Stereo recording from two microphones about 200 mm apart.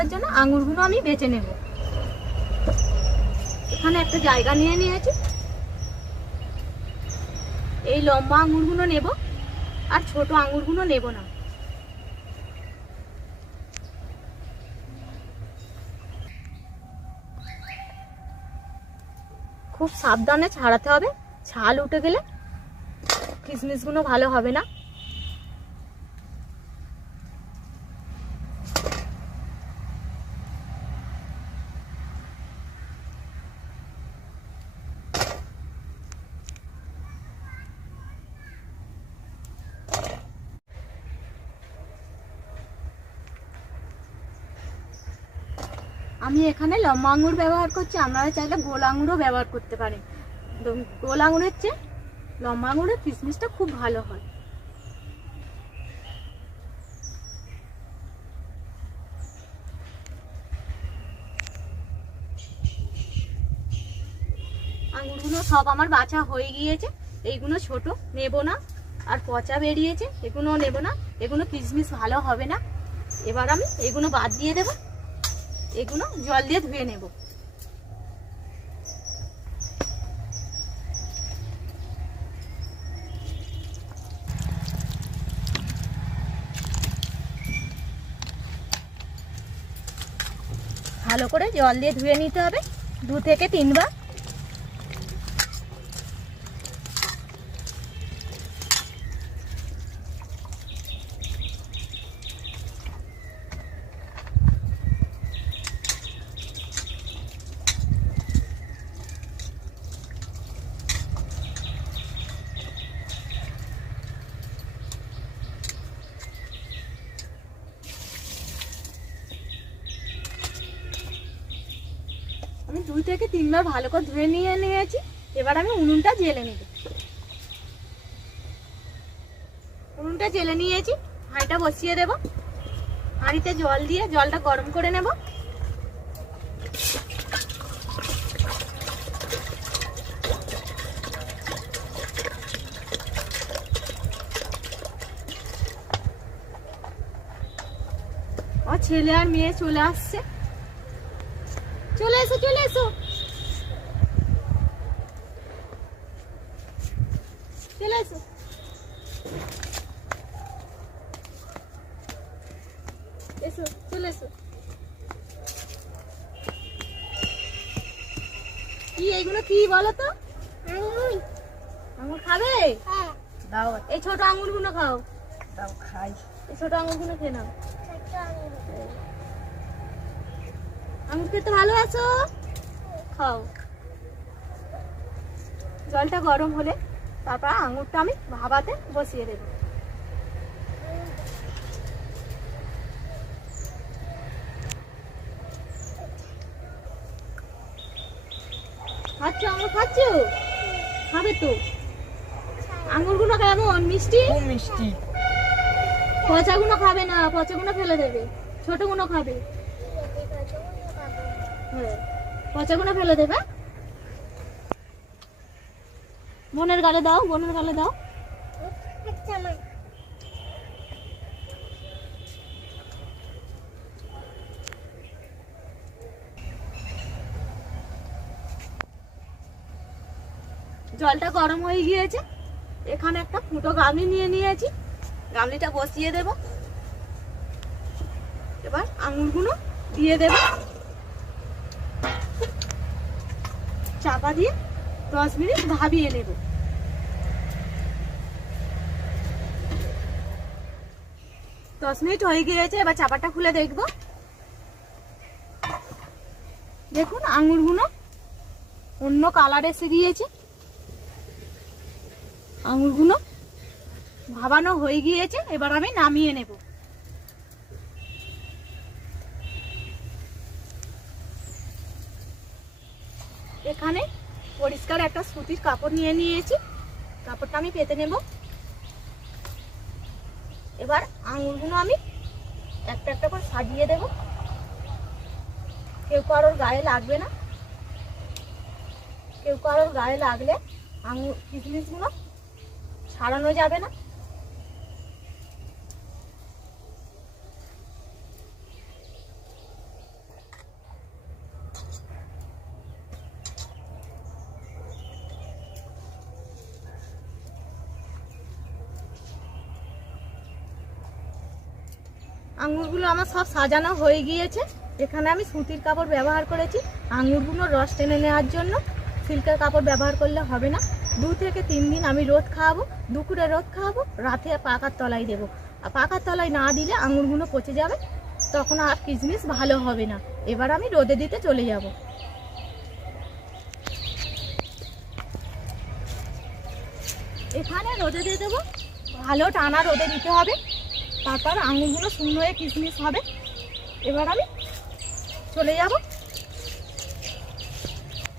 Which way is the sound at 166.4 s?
5° right (ahead or behind).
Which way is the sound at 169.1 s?
20° left (ahead or behind).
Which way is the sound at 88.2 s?
20° left (ahead or behind).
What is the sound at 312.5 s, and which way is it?
A woman's voice, centre (ahead or behind).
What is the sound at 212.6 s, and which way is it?
Speech, 10° left (ahead or behind).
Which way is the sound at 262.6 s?
25° left (ahead or behind).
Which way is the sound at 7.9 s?
Centre (ahead or behind).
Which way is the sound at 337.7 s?
Centre (ahead or behind).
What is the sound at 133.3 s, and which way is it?
A woman's voice, centre (ahead or behind).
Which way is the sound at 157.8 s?
30° left (ahead or behind).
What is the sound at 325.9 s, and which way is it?
Speech, centre (ahead or behind).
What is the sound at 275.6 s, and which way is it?
Speech, centre (ahead or behind).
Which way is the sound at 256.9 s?
5° left (ahead or behind).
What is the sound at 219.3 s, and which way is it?
Speech, 10° right (ahead or behind).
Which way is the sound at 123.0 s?
Centre (ahead or behind).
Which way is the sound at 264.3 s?
10° left (ahead or behind).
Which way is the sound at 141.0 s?
5° left (ahead or behind).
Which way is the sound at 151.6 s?
20° left (ahead or behind).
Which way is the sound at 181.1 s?
15° left (ahead or behind).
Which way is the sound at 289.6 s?
5° left (ahead or behind).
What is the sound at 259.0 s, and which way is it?
Speech, 15° left (ahead or behind).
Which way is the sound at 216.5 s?
30° left (ahead or behind).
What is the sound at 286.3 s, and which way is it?
Speech, 10° left (ahead or behind).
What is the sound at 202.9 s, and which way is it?
Speech, 5° left (ahead or behind).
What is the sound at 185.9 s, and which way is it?
Speech, 10° left (ahead or behind).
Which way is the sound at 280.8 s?
5° left (ahead or behind).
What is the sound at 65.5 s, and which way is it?
Speech, centre (ahead or behind).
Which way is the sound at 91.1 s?
15° right (ahead or behind).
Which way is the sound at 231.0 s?
Centre (ahead or behind).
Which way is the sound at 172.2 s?
10° left (ahead or behind).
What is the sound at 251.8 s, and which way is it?
Speech, 10° left (ahead or behind).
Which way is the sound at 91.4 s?
5° right (ahead or behind).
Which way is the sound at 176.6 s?
15° left (ahead or behind).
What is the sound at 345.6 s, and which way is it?
Speech, centre (ahead or behind).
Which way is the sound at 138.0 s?
10° left (ahead or behind).